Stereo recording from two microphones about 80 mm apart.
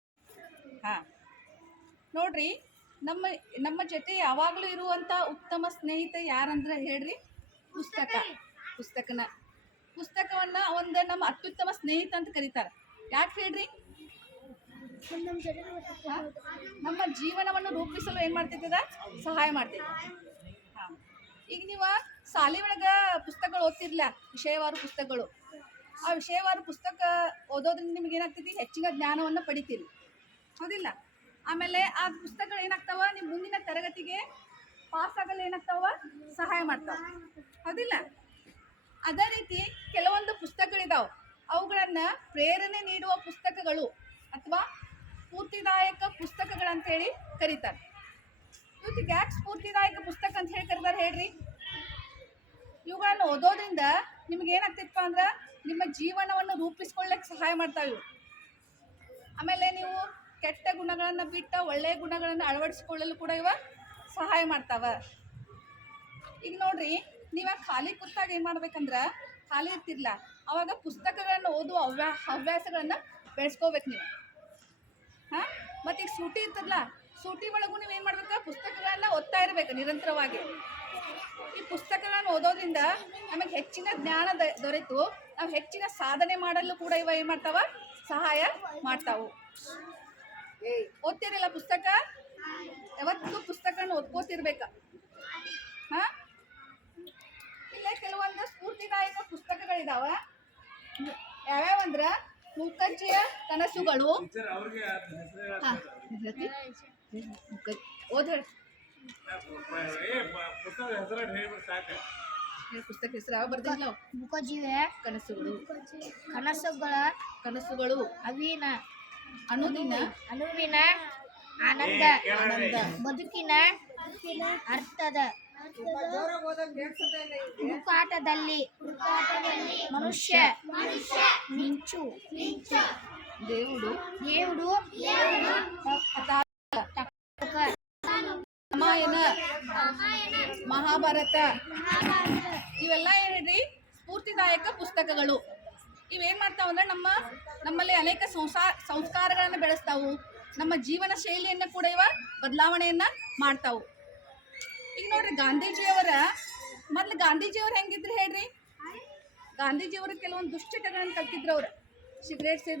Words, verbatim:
ಹಾಂ ನೋಡ್ರಿ, ನಮ್ಮ ನಮ್ಮ ಜೊತೆ ಯಾವಾಗಲೂ ಇರುವಂಥ ಉತ್ತಮ ಸ್ನೇಹಿತ ಯಾರಂದ್ರೆ ಹೇಳ್ರಿ, ಪುಸ್ತಕ. ಪುಸ್ತಕನ ಪುಸ್ತಕವನ್ನು ಒಂದು ನಮ್ಮ ಅತ್ಯುತ್ತಮ ಸ್ನೇಹಿತ ಅಂತ ಕರೀತಾರೆ. ಯಾಕೆ ಹೇಳ್ರಿ? ನಮ್ಮ ಜೀವನವನ್ನು ರೂಪಿಸಲು ಏನು ಮಾಡ್ತಿದ್ದದ? ಸಹಾಯ ಮಾಡ್ತಿದ್ದ. ಹಾಂ, ಈಗ ನೀವು ಶಾಲೆ ಒಳಗೆ ಪುಸ್ತಕಗಳು ಓದ್ತಿರ್ಲ, ವಿಷಯವಾರು ಪುಸ್ತಕಗಳು. ಆ ವಿಷಯವಾರು ಪುಸ್ತಕ ಓದೋದ್ರಿಂದ ನಿಮ್ಗೆ ಏನಾಗ್ತೈತಿ? ಹೆಚ್ಚಿನ ಜ್ಞಾನವನ್ನು ಪಡಿತೀರಿ, ಹೌದಿಲ್ಲ? ಆಮೇಲೆ ಆ ಪುಸ್ತಕಗಳು ಏನಾಗ್ತಾವ? ನಿಮ್ಮ ಮುಂದಿನ ತರಗತಿಗೆ ಪಾಸ್ ಆಗಲು ಏನಾಗ್ತಾವ? ಸಹಾಯ ಮಾಡ್ತಾವ, ಹೌದಿಲ್ಲ? ಅದೇ ರೀತಿ ಕೆಲವೊಂದು ಪುಸ್ತಕಗಳಿದಾವೆ, ಅವುಗಳನ್ನು ಪ್ರೇರಣೆ ನೀಡುವ ಪುಸ್ತಕಗಳು ಅಥವಾ ಸ್ಫೂರ್ತಿದಾಯಕ ಪುಸ್ತಕಗಳಂತೇಳಿ ಕರೀತಾರೆ. ಇವತ್ತಿಗೆ ಯಾಕೆ ಸ್ಫೂರ್ತಿದಾಯಕ ಪುಸ್ತಕ ಅಂತ ಹೇಳಿ ಕರೀತಾರೆ ಹೇಳ್ರಿ? ಇವುಗಳನ್ನು ಓದೋದ್ರಿಂದ ನಿಮ್ಗೆ ಏನಾಗ್ತಿತ್ತಪ್ಪ ಅಂದ್ರೆ ನಿಮ್ಮ ಜೀವನವನ್ನು ರೂಪಿಸ್ಕೊಳ್ಳಕ್ಕೆ ಸಹಾಯ ಮಾಡ್ತಾವೆ ಇವು. ಆಮೇಲೆ ನೀವು ಕೆಟ್ಟ ಗುಣಗಳನ್ನು ಬಿಟ್ಟು ಒಳ್ಳೆಯ ಗುಣಗಳನ್ನು ಅಳವಡಿಸ್ಕೊಳ್ಳಲು ಕೂಡ ಇವ ಸಹಾಯ ಮಾಡ್ತಾವೆ. ಈಗ ನೋಡ್ರಿ, ನೀವು ಖಾಲಿ ಕೂತಾಗ ಏನು ಮಾಡ್ಬೇಕಂದ್ರೆ, ಖಾಲಿ ಇರ್ತಿರ್ಲ ಅವಾಗ ಪುಸ್ತಕಗಳನ್ನು ಓದುವ ಹವ್ಯಾ ಹವ್ಯಾಸಗಳನ್ನು ಬೆಳೆಸ್ಕೋಬೇಕು ನೀವು. ಹಾಂ, ಮತ್ತು ಈಗ ಸೂಟಿ ಇರ್ತದಲ್ಲ, ಸೂಟಿ ಒಳಗೂ ನೀವು ಏನು ಮಾಡ್ಬೇಕು? ಪುಸ್ತಕಗಳನ್ನು ಓದ್ತಾ ಇರಬೇಕು ನಿರಂತರವಾಗಿ. ಈ ಪುಸ್ತಕಗಳನ್ನು ಓದೋದ್ರಿಂದ ನಮಗೆ ಹೆಚ್ಚಿನ ಜ್ಞಾನ ದೊರೆತು ನಾವು ಹೆಚ್ಚಿನ ಸಾಧನೆ ಮಾಡಲು ಕೂಡ ಇವ ಏನು ಮಾಡ್ತಾವ? ಸಹಾಯ ಮಾಡ್ತಾವು. ಓದ್ತಿರಲ್ಲ ಪುಸ್ತಕ, ಯಾವತ್ತೂ ಪುಸ್ತಕವನ್ನು ಓದ್ಕೋತಿರ್ಬೇಕು. ಹಾಂ, ಇಲ್ಲೇ ಕೆಲವೊಂದು ಸ್ಫೂರ್ತಿದಾಯಕ ಪುಸ್ತಕಗಳಿದಾವೆ. ಯಾವ್ಯಾವಂದ್ರೆ ಮೂಕಜ್ಜಿಯ ಕನಸುಗಳು. ಓದ್ ಪುಸ್ತಕ ಹೆಸರು ಯಾವ ಬರ್ದಿಲ್ಲ? ಮೂಕಜ್ಜಿಯ ಕನಸುಗಳು. ಕನಸುಗಳ ಕನಸುಗಳು ಅವಿನ ಅನುದಿನ ಅನುವಿನ ಆನಂದ ಆನಂದ ಬದುಕಿನ ಅರ್ಥದ ಹುಡುಕಾಟದಲ್ಲಿ ಮನುಷ್ಯ ಮಿಂಚು దేవుడు దేవుడు ರಾಮಾಯಣ ಮಹಾಭಾರತ ಇವೆಲ್ಲ ಏನ್ರಿ ಸ್ಫೂರ್ತಿದಾಯಕ ಪುಸ್ತಕಗಳು. ಇವೇನು ಮಾಡ್ತಾವ ಅಂದ್ರೆ ನಮ್ಮ ನಮ್ಮಲ್ಲಿ ಅನೇಕ ಸಂಸಾರ ಸಂಸ್ಕಾರಗಳನ್ನು ಬೆಳೆಸ್ತಾವು, ನಮ್ಮ ಜೀವನ ಶೈಲಿಯನ್ನು ಕೂಡ ಇವ ಬದಲಾವಣೆಯನ್ನು ಮಾಡ್ತಾವು. ಈಗ ನೋಡ್ರಿ, ಗಾಂಧೀಜಿಯವರ ಮೊದಲು ಗಾಂಧೀಜಿಯವ್ರು ಹೆಂಗಿದ್ರು ಹೇಳ್ರಿ? ಗಾಂಧೀಜಿಯವರು ಕೆಲವೊಂದು ದುಶ್ಚಟಗಳನ್ನು ಕಲ್ತಿದ್ರು. ಅವರು ಸಿಗರೇಟ್ ಸೇದೋದು,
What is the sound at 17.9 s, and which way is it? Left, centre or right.
A woman's voice, right.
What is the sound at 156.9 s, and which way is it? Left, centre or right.
A woman's voice, right.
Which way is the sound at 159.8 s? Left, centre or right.
Centre.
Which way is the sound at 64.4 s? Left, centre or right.
Right.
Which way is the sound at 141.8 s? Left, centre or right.
Right.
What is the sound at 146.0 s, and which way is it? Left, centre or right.
A woman's voice, right.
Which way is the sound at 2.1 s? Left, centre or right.
Right.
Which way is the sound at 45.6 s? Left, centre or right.
Right.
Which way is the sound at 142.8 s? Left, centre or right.
Right.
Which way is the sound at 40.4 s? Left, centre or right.
Right.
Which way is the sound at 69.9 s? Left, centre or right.
Right.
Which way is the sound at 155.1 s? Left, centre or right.
Right.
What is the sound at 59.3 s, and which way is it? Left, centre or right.
A woman's voice, right.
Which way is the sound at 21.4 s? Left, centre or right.
Right.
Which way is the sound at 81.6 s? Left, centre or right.
Right.